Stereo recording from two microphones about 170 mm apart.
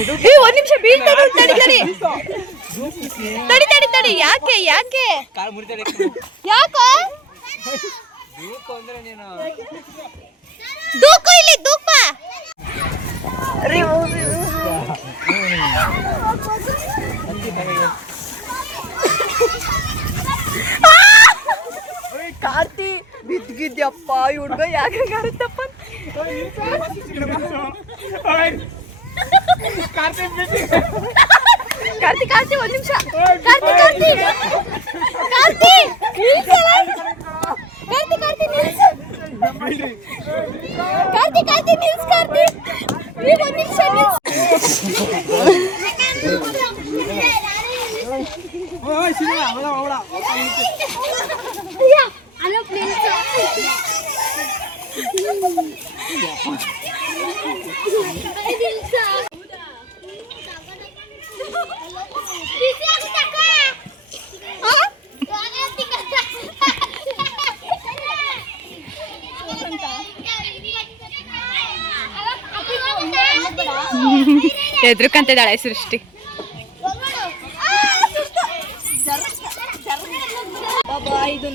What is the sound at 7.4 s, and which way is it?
Children playing, 45° left (ahead or behind).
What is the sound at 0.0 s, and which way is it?
Speech, 15° right (ahead or behind).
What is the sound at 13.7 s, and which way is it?
Speech, centre (ahead or behind).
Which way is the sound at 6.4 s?
Centre (ahead or behind).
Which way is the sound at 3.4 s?
5° right (ahead or behind).